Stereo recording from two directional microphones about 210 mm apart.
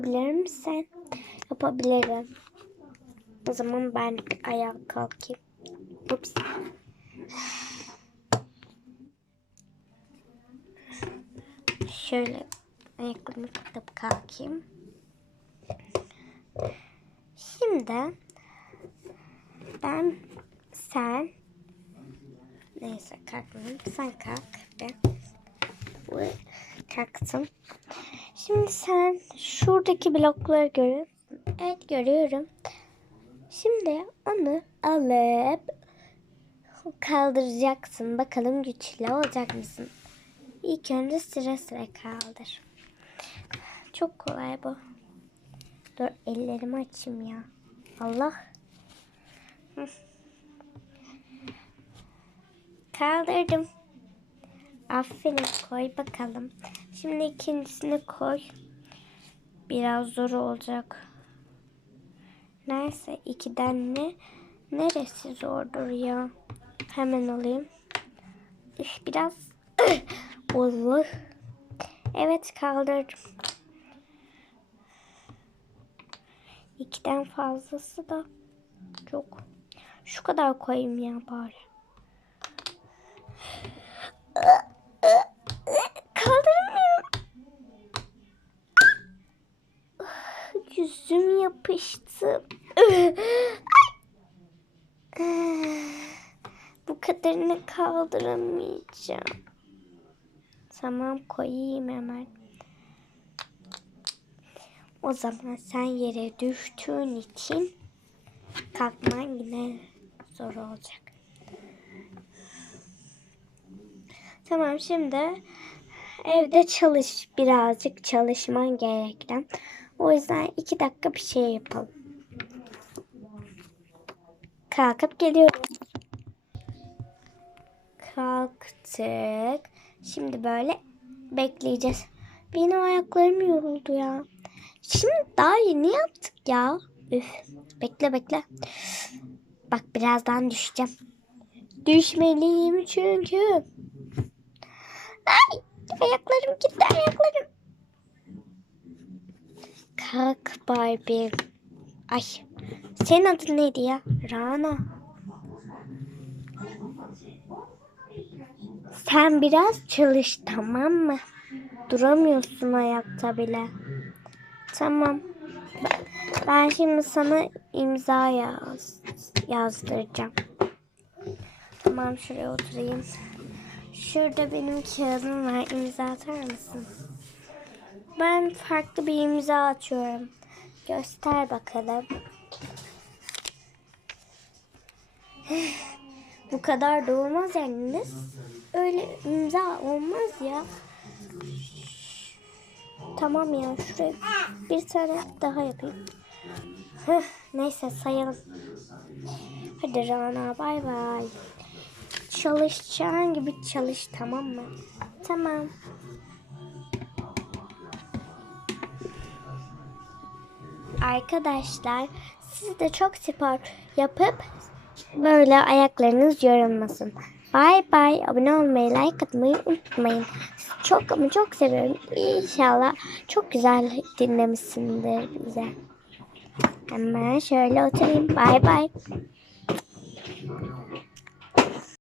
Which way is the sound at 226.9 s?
Centre (ahead or behind).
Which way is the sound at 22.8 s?
Centre (ahead or behind).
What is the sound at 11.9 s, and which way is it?
Computer keyboard, centre (ahead or behind).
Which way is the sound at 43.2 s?
Centre (ahead or behind).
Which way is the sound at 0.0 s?
10° right (ahead or behind).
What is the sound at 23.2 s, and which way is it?
A woman's voice, 5° right (ahead or behind).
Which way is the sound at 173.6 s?
10° right (ahead or behind).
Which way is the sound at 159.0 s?
10° right (ahead or behind).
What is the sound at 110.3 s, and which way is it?
Whispering, centre (ahead or behind).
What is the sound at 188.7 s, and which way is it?
Child singing, centre (ahead or behind).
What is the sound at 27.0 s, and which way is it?
A woman's voice, 5° left (ahead or behind).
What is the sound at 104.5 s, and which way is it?
A woman's voice, 5° left (ahead or behind).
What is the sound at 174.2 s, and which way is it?
Speech, 15° right (ahead or behind).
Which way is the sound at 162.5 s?
10° right (ahead or behind).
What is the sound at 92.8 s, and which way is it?
Laughter, centre (ahead or behind).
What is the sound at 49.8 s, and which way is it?
Speech, centre (ahead or behind).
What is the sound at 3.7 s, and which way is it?
Speech, 10° right (ahead or behind).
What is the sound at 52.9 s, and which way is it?
Speech, 5° left (ahead or behind).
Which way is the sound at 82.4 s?
Centre (ahead or behind).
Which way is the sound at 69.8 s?
Centre (ahead or behind).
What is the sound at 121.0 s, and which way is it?
A woman's voice, 5° right (ahead or behind).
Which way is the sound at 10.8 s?
15° right (ahead or behind).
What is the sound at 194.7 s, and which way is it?
Speech, centre (ahead or behind).